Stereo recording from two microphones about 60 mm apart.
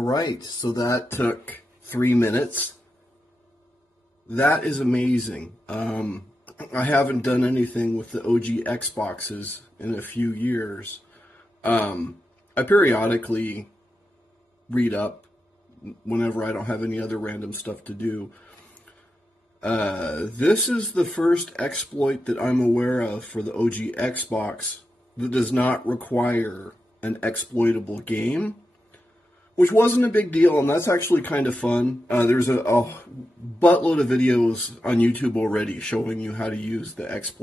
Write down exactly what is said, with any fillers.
Right, so that took three minutes. That is amazing. Um, I haven't done anything with the O G Xboxes in a few years. Um, I periodically read up whenever I don't have any other random stuff to do. Uh, this is the first exploit that I'm aware of for the O G Xbox that does not require an exploitable game, which wasn't a big deal, and that's actually kind of fun. Uh, there's a, a buttload of videos on YouTube already showing you how to use the exploit.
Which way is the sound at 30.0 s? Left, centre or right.
Left.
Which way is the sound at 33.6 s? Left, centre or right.
Left.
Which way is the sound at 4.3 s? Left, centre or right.
Left.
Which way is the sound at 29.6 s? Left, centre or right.
Left.